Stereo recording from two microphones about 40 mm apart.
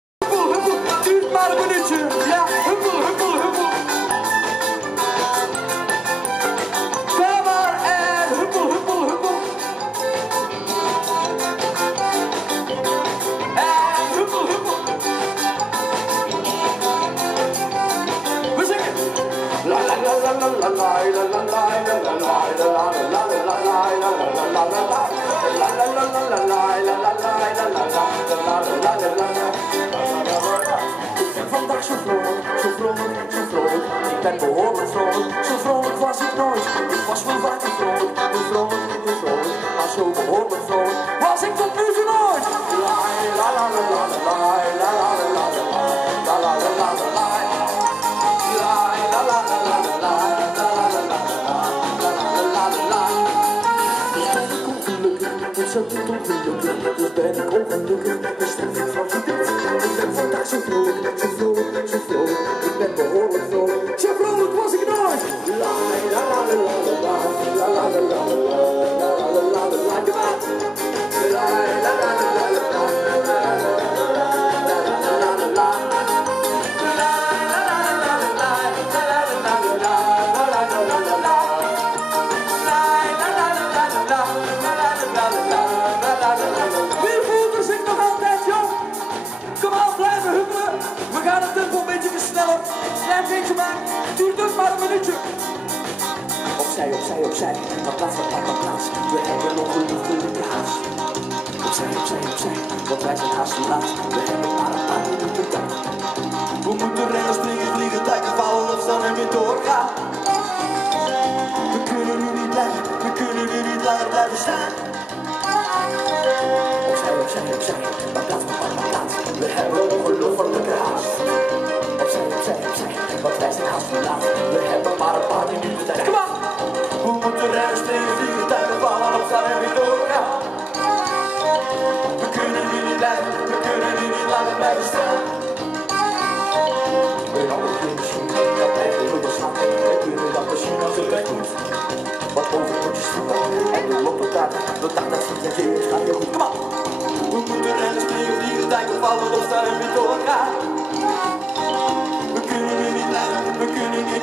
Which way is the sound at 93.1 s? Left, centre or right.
Right.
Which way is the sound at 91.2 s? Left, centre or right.
Right.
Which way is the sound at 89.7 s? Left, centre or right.
Right.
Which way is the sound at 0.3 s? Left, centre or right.
Centre.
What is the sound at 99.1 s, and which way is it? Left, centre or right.
Speech, right.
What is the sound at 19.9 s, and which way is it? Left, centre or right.
Music, right.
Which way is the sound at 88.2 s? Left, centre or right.
Centre.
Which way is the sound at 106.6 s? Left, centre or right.
Centre.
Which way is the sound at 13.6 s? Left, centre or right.
Right.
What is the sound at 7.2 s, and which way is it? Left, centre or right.
Music, right.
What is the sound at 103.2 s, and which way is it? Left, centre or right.
Music, centre.